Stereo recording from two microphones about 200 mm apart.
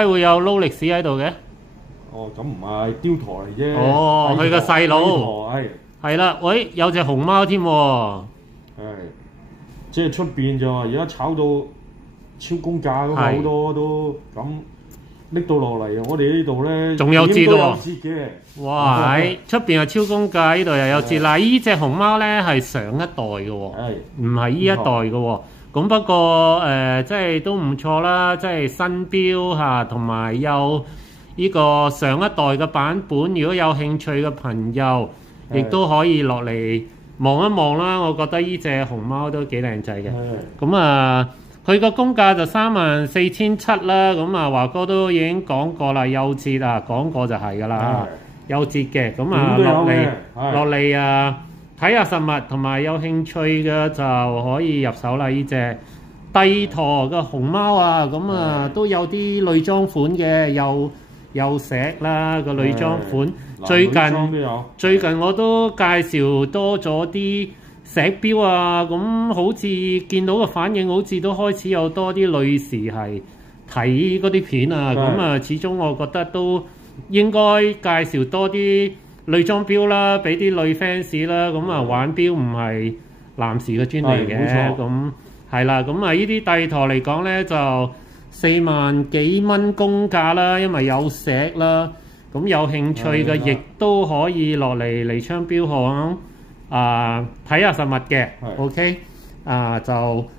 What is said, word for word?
會有勞力士喺度嘅？哦，咁唔係雕陀嚟啫。哦，佢個細佬。係。係啦，喂，有隻熊貓添喎。係。即係出邊就話而家炒到超公價咁好多都咁拎到落嚟，我哋呢度咧仲有折喎。哇！喺出邊係超公價，呢度又有折。嗱，呢隻熊貓咧係上一代嘅喎，唔係呢一代嘅喎。咁不過誒、呃，即係都唔錯啦，即係新標嚇，同埋有呢個上一代嘅版本。如果有興趣嘅朋友，亦都可以落嚟望一望啦。我覺得呢隻熊貓都幾靚仔嘅。咁啊，佢個公價就三萬四千七啦。咁啊，華哥都已經講過啦，有折啊，講過就係㗎啦，有折嘅。咁啊，落嚟落嚟啊！睇下實物，同埋有興趣嘅就可以入手啦！呢隻帝陀嘅熊貓啊，咁啊都有啲女裝款嘅，有有石啦個女裝款。最近最近我都介紹多咗啲石錶啊，咁好似見到個反應，好似都開始有多啲女士係睇嗰啲片啊。咁啊，始終我覺得都應該介紹多啲女裝錶啦，俾啲女 fans 啦，咁啊玩錶唔係男士嘅專利嘅，咁係啦，咁啊呢啲帝陀嚟講咧就四萬幾蚊公價啦，因為有石啦，咁有興趣嘅亦都可以落嚟離昌錶行啊睇下實物嘅 ，OK 啊就。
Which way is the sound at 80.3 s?
10° left (ahead or behind).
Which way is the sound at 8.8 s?
20° right (ahead or behind).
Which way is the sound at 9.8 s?
20° right (ahead or behind).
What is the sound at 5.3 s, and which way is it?
Speech, 15° right (ahead or behind).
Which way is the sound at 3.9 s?
15° left (ahead or behind).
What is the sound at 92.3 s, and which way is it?
Speech, 10° left (ahead or behind).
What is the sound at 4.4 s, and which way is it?
A man's voice, centre (ahead or behind).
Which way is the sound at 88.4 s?
25° left (ahead or behind).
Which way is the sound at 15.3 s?
20° right (ahead or behind).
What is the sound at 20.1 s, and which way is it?
A man's voice, centre (ahead or behind).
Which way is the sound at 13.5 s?
15° right (ahead or behind).